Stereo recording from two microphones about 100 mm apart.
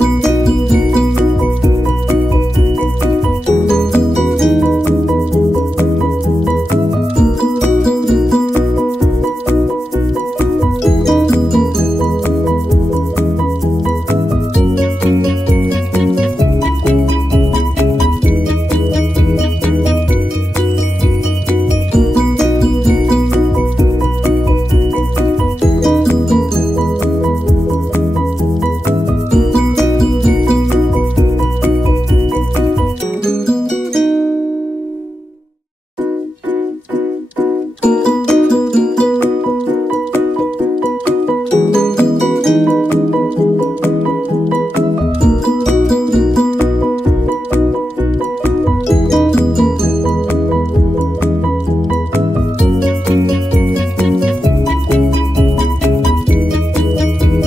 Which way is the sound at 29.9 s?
Centre (ahead or behind).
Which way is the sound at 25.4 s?
Centre (ahead or behind).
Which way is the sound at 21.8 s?
Centre (ahead or behind).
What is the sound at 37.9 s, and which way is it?
Music, 5° left (ahead or behind).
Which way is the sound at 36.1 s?
15° right (ahead or behind).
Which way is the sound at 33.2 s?
5° left (ahead or behind).